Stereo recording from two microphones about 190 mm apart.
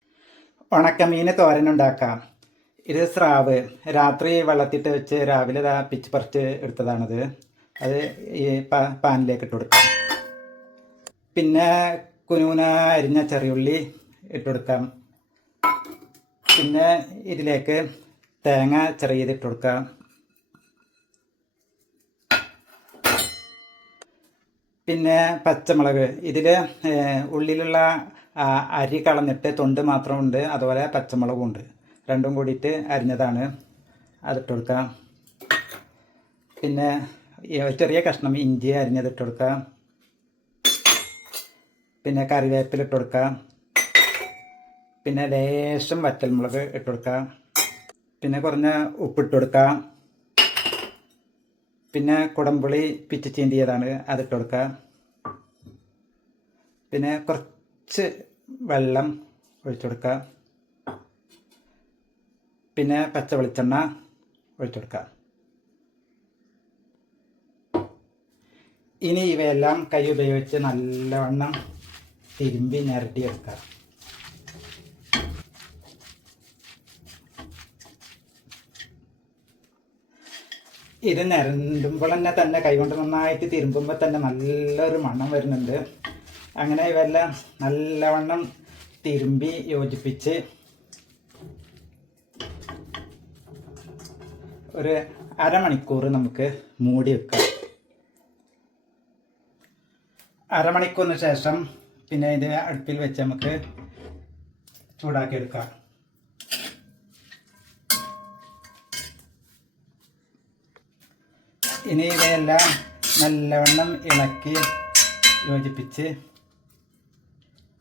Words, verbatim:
ഉണക്കമീൻ തോരനുണ്ടാക്കാം. ഇത് സ്രാവ് രാത്രി വെള്ളത്തിട്ട് വെച്ച് രാവിലെ ഇതാ പിച്ച് പറിച്ച് എടുത്തതാണിത്. അത് ഈ പാനിലേക്ക് ഇട്ട് കൊടുക്കാം. പിന്നെ കുനൂന അരിഞ്ഞ ചെറിയുള്ളി ഇട്ട് കൊടുക്കാം. പിന്നെ ഇതിലേക്ക് തേങ്ങ ചെറിയത് ഇട്ട് കൊടുക്കാം. പിന്നെ പച്ചമുളക്, ഇതിൽ ഉള്ളിലുള്ള അരി കളഞ്ഞിട്ട് തൊണ്ട് മാത്രമുണ്ട്, അതുപോലെ പച്ചമുളകും ഉണ്ട്, രണ്ടും കൂടിയിട്ട് അരിഞ്ഞതാണ്, അതിട്ട് കൊടുക്കാം. പിന്നെ ചെറിയ കഷ്ണം ഇഞ്ചി അരിഞ്ഞതിട്ട് കൊടുക്കാം. പിന്നെ കറിവേപ്പില ഇട്ട് കൊടുക്കാം. പിന്നെ ലേശം വറ്റൽമുളക് ഇട്ട് കൊടുക്കാം. പിന്നെ കുറഞ്ഞ ഉപ്പിട്ട് കൊടുക്കാം. പിന്നെ കുടംപുളി പിച്ച് ചീന്തിയതാണ്, അതിട്ട് കൊടുക്കാം. പിന്നെ കുറച്ച് വെള്ളം ഒഴിച്ചു കൊടുക്കാം. പിന്നെ പച്ച വെളിച്ചെണ്ണ ഒഴിച്ചു കൊടുക്കാം. ഇനി ഇവയെല്ലാം കൈ ഉപയോഗിച്ച് നല്ലവണ്ണം തിരുമ്പി ഞരട്ടിയെടുക്കാം. ഇത് നിരണ്ടുമ്പോൾ തന്നെ തന്നെ കൈകൊണ്ട് നന്നായിട്ട് തിരുമ്പുമ്പോൾ തന്നെ നല്ലൊരു മണം വരുന്നുണ്ട്. അങ്ങനെ ഇവയെല്ലാം നല്ലവണ്ണം തിരുമ്പി യോജിപ്പിച്ച് ഒരു അരമണിക്കൂർ നമുക്ക് മൂടി വെക്കാം. അരമണിക്കൂറിന് ശേഷം പിന്നെ ഇത് അടുപ്പിൽ വെച്ച് നമുക്ക് ചൂടാക്കി എടുക്കാം. ഇനി ഇവയെല്ലാം നല്ലവണ്ണം ഇളക്കി യോജിപ്പിച്ച്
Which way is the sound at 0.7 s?
15° left (ahead or behind).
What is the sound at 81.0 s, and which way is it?
A man's voice, 35° left (ahead or behind).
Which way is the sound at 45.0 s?
10° left (ahead or behind).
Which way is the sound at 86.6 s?
35° left (ahead or behind).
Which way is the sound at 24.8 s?
15° left (ahead or behind).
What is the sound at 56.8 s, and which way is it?
Speech, 10° left (ahead or behind).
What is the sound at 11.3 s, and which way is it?
Speech, 15° left (ahead or behind).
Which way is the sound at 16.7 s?
20° left (ahead or behind).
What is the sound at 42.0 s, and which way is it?
Speech, 15° left (ahead or behind).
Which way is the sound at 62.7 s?
10° left (ahead or behind).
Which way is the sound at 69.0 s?
25° left (ahead or behind).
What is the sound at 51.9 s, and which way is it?
Speech, 10° left (ahead or behind).